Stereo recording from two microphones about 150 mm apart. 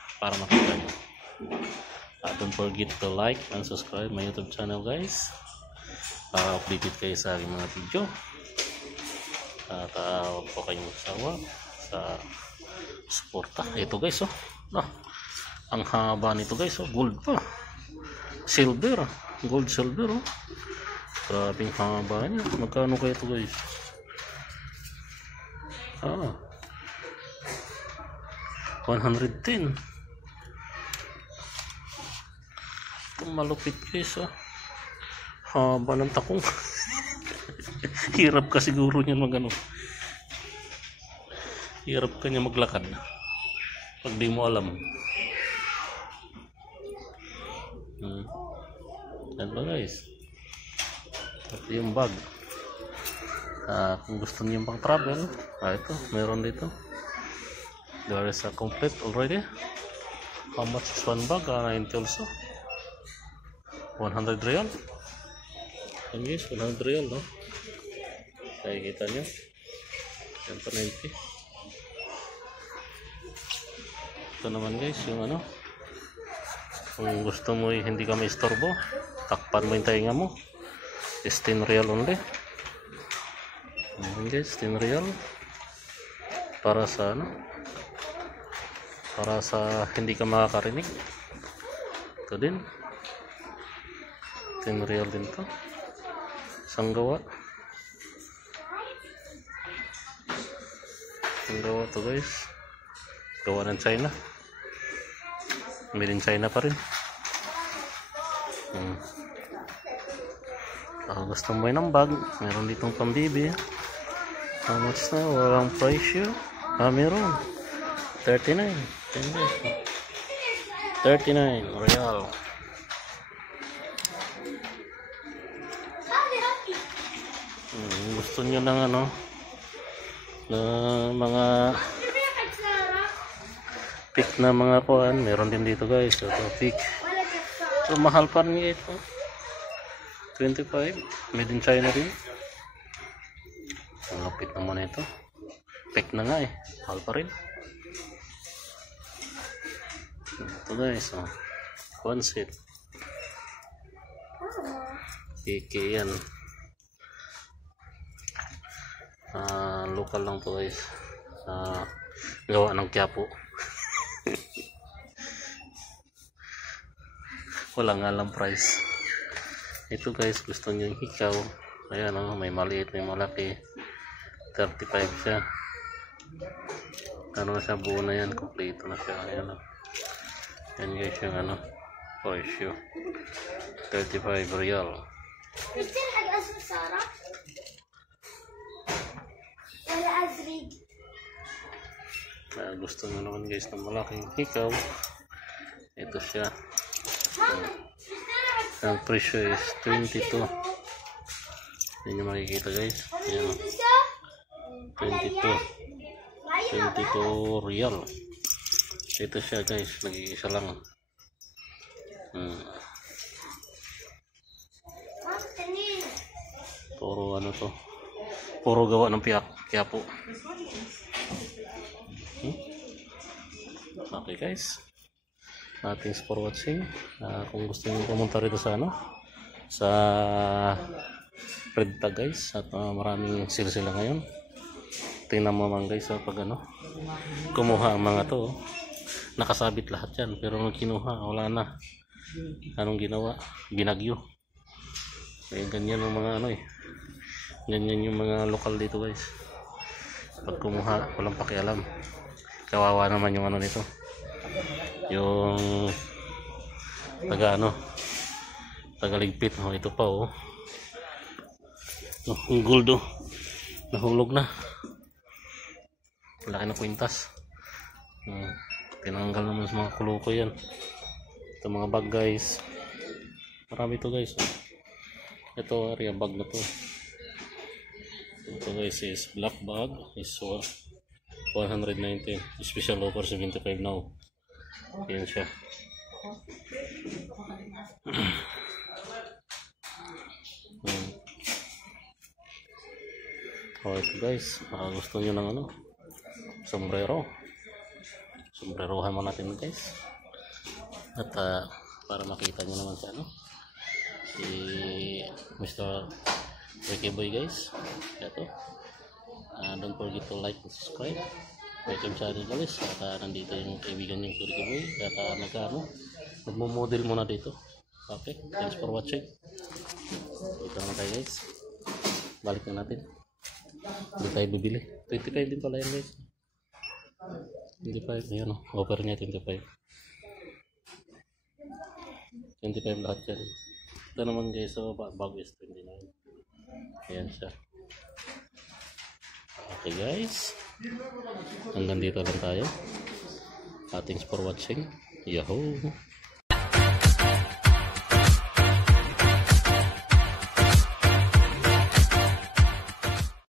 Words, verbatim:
para makita nyo. Uh, don't forget to like and subscribe my YouTube channel guys, para updated kayo sa aking mga video. At uh, huwag po kayong magsawa sa suporta. Ito guys, oh no, ang haba nito guys, oh, gold pa, silver, gold silver, oh. Grabing haba niya. Magkano kaya ito guys? Ah, one hundred ten. Ito malupit guys, ah. Haba ng takong. Hirap ka siguro niyan mag ano. Hirap ka niya maglakad pag di mo alam. Hmm. Yan ba guys? Ito yung bag. Uh, kung gusto niyo pang travel, ah, ito, meron dito. There is a complete already. How much is one bag? Uh, ninety also. one hundred real. And yes, one hundred real, no? Nakikita nyo. Yan pa, ninety. Ito naman guys, yung ano. Kung gusto mo hindi ka may istorbo, takpan mo yung tainga mo. It's ten real only. Ayan guys, ten real. Para sa ano, para sa hindi ka makakarinig. Ito din, ten real din to. Isang gawa. Isang gawa to guys. Gawa ng China. Made in China pa rin. Hmm. Ako gusto mo ng bag, meron ditong pambibi. How much na? Walang price yun. Ah, meron thirty-nine. thirty-nine real. Hmm, gusto nyo ng ano, ng mga pick na mga kuan, meron din dito guys. Ito pick. So mahal pa rin ito. twenty-five, made in China din. Ang lapit naman ito. Pick na nga eh, mahal pa rin. Ito guys, oh. One set. Kiki yan. Uh, local lang to guys. Uh, gawa ng Quiapo. Wala nga lang price. Ito guys, gusto nyo yung hikaw. Ayan o, oh, may maliit, may malaki. thirty-five siya. Ano na siya, buo na yan. Kompleto na siya. Ayan o. Oh. Yan guys yung ano, ratio. thirty-five real. Wala azrig. Kaya gusto nyo naman guys ng malaking hikaw. Ito siya. So, ang presyo is twenty-two. Hindi nyo makikita guys. Ayan. twenty-two. twenty-two real. Ito siya guys. Nag-iisa lang. Hmm. Puro ano to. Puro gawa ng Quiapo. Hmm? Okay guys. Uh, thanks for watching. Uh, kung gusto niyo pumunta rito sa ano sa Red Tag guys, at uh, maraming sale sila ngayon. Tingnan mo man guys, uh, pag ano kumuha ang mga to, nakasabit lahat yan, pero nung kinuha wala na. Anong ginawa? Binagyo. Kaya ganyan ang mga ano eh, ganyan yung mga lokal dito guys. Pag kumuha walang pakialam. Kawawa naman yung ano nito, yung taga ano, tagaligpit. Oh, ito pa oh, oh yung gold oh, nahulog na, laki na kwintas. hmm, tinanggal naman sa mga kuluko yan. Ito mga bag guys, marami to guys. Ito area bag na to. Ito guys is black bag, is one hundred nineteen, special offer seventy-five now. Yan siya. hmm. Oh, ito guys, uh, gusto nyo ng ano, sombrero, sombrerohan mo natin guys. At uh, para makita nyo naman sa ano si Mister Ricky Boy guys. Ito, uh, don't forget to like and subscribe. Welcome sa ating guys. At uh, nandito yung kaibigan yung Ricky Boy. At uh, nagkano, magmo-model muna dito. Okay, thanks for watching. Dito naman tayo guys, balik na natin. Hindi tayo bibili. twenty-five din pala yan guys. twenty-five, ayan o, offer niya twenty-five. twenty-five lahat yan. Ito naman guys, so bago is twenty-nine. Ayan siya. Okay guys, hanggang dito lang tayo. Uh, thanks for watching. Yahoo!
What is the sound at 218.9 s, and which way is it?
Speech, 15° left (ahead or behind).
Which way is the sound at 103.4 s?
25° left (ahead or behind).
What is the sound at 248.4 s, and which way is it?
Speech, 30° left (ahead or behind).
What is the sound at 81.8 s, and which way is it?
Speech, 15° left (ahead or behind).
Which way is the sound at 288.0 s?
Centre (ahead or behind).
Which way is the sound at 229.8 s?
25° right (ahead or behind).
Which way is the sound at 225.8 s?
Centre (ahead or behind).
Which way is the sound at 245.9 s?
15° left (ahead or behind).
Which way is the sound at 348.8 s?
10° left (ahead or behind).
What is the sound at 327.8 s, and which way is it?
Speech, 20° right (ahead or behind).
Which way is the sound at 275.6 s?
20° right (ahead or behind).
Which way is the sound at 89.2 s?
20° left (ahead or behind).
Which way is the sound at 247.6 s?
10° right (ahead or behind).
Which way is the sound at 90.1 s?
35° left (ahead or behind).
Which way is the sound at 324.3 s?
25° right (ahead or behind).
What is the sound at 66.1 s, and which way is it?
Speech, 10° right (ahead or behind).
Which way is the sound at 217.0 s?
15° right (ahead or behind).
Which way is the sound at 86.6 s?
25° left (ahead or behind).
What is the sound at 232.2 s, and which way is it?
Mantra, 25° right (ahead or behind).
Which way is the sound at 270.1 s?
Centre (ahead or behind).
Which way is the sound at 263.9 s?
10° left (ahead or behind).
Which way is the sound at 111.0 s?
25° left (ahead or behind).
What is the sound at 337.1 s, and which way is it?
Speech, 10° right (ahead or behind).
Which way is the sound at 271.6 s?
5° right (ahead or behind).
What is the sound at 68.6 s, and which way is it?
Speech, 15° right (ahead or behind).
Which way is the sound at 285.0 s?
10° right (ahead or behind).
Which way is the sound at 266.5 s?
20° left (ahead or behind).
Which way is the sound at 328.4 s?
10° right (ahead or behind).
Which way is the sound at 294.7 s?
5° right (ahead or behind).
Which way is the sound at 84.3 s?
20° right (ahead or behind).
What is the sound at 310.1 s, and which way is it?
Speech, 10° left (ahead or behind).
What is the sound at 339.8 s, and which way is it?
Speech, 5° right (ahead or behind).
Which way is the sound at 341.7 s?
Centre (ahead or behind).